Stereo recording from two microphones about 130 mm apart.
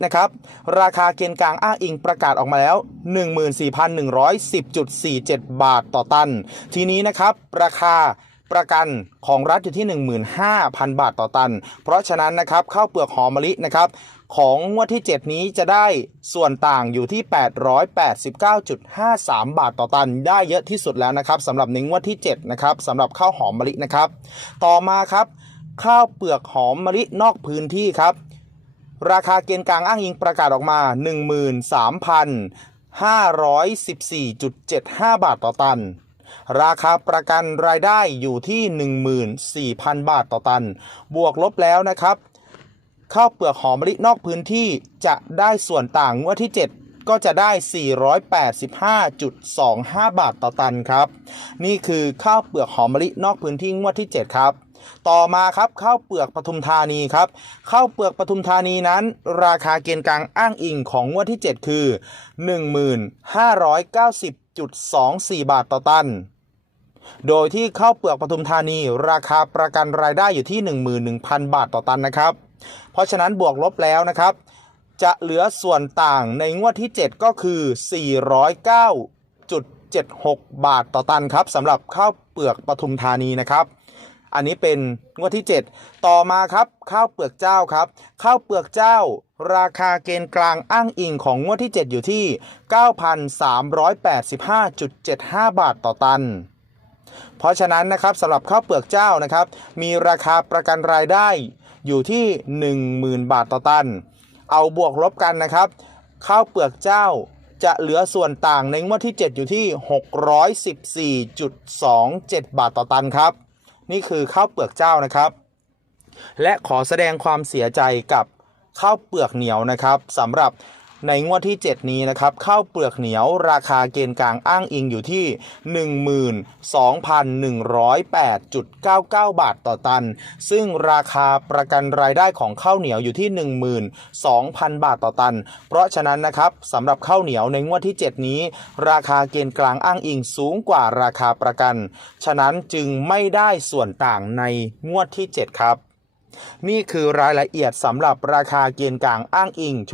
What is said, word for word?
นะครับราคาเกณฑ์กลางอ้างอิงประกาศออกมาแล้ว หนึ่งหมื่นสี่พันหนึ่งร้อยสิบจุดสี่เจ็ด บาทต่อตันทีนี้นะครับราคาประกันของรัฐอยู่ที่ หนึ่งหมื่นห้าพัน บาทต่อตันเพราะฉะนั้นนะครับข้าวเปลือกหอมมะลินะครับของงวดที่เจ็ดนี้จะได้ส่วนต่างอยู่ที่ แปดร้อยแปดสิบเก้าจุดห้าสาม บาทต่อตันได้เยอะที่สุดแล้วนะครับสำหรับในงวดที่เจ็ดนะครับสำหรับข้าวหอมมะลินะครับต่อมาครับข้าวเปลือกหอมมะลินอกพื้นที่ครับราคาเกณฑ์กลางอ้างอิงประกาศออกมา หนึ่งหมื่นสามพันห้าร้อยสิบสี่จุดเจ็ดห้า บาทต่อตันราคาประกันรายได้อยู่ที่ หนึ่งหมื่นสี่พัน บาทต่อตันบวกลบแล้วนะครับข้าวเปลือกหอมมะลินอกพื้นที่จะได้ส่วนต่างงวดที่เจ็ดก็จะได้ สี่ร้อยแปดสิบห้าจุดสองห้า บาทต่อตันครับนี่คือข้าวเปลือกหอมมะลินอกพื้นที่งวดที่เจ็ดครับต่อมาครับข้าวเปลือกปทุมธานีครับข้าวเปลือกปทุมธานีนั้นราคาเกณฑ์กลางอ้างอิงของงวดที่เจ็ดคือ หนึ่งหมื่นห้าร้อยเก้าสิบจุดสองสี่ บาทต่อตันโดยที่ข้าวเปลือกปทุมธานีราคาประกันรายได้อยู่ที่ หนึ่งหมื่นหนึ่งพัน บาทต่อตันนะครับเพราะฉะนั้นบวกลบแล้วนะครับจะเหลือส่วนต่างในงวดที่เจ็ดก็คือ สี่ร้อยเก้าจุดเจ็ดหก บาทต่อตันครับสำหรับข้าวเปลือกปทุมธานีนะครับอันนี้เป็นงวดที่เจ็ดต่อมาครับข้าวเปลือกเจ้าครับข้าวเปลือกเจ้าราคาเกณฑ์กลางอ้างอิงของงวดที่เจ็ดอยู่ที่ เก้าพันสามร้อยแปดสิบห้าจุดเจ็ดห้า บาทต่อตันเพราะฉะนั้นนะครับสำหรับข้าวเปลือกเจ้านะครับมีราคาประกันรายได้อยู่ที่ หนึ่งหมื่น บาทต่อตันเอาบวกลบกันนะครับข้าวเปลือกเจ้าจะเหลือส่วนต่างในงวดที่เจ็ดอยู่ที่ หกร้อยสิบสี่จุดสองเจ็ด บาทต่อตันครับนี่คือข้าวเปลือกเจ้านะครับและขอแสดงความเสียใจกับข้าวเปลือกเหนียวนะครับสำหรับในงวดที่เจ็ดนี้นะครับข้าวเปลือกเหนียวราคาเกณฑ์กลางอ้างอิงอยู่ที่ หนึ่งหมื่นสองพันหนึ่งร้อยแปดจุดเก้าเก้า บาทต่อตันซึ่งราคาประกันรายได้ของข้าวเหนียวอยู่ที่ หนึ่งหมื่นสองพัน บาทต่อตันเพราะฉะนั้นนะครับสำหรับข้าวเหนียวในงวดที่เจ็ดนี้ราคาเกณฑ์กลางอ้างอิงสูงกว่าราคาประกันฉะนั้นจึงไม่ได้ส่วนต่างในงวดที่เจ็ดครับนี่คือรายละเอียดสำหรับราคาเกณฑ์กลางอ้างอิง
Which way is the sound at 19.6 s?
55° right (ahead or behind).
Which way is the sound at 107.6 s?
30° right (ahead or behind).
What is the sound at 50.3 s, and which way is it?
Speech, 25° right (ahead or behind).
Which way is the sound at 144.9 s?
30° right (ahead or behind).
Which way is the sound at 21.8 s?
30° right (ahead or behind).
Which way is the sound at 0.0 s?
25° right (ahead or behind).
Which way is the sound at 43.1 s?
30° right (ahead or behind).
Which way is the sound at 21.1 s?
55° right (ahead or behind).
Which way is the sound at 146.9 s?
5° right (ahead or behind).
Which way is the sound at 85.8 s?
25° right (ahead or behind).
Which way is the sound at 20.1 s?
35° right (ahead or behind).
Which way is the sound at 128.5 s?
30° right (ahead or behind).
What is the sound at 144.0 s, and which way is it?
Speech, 20° right (ahead or behind).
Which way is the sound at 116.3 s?
10° right (ahead or behind).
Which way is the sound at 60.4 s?
20° right (ahead or behind).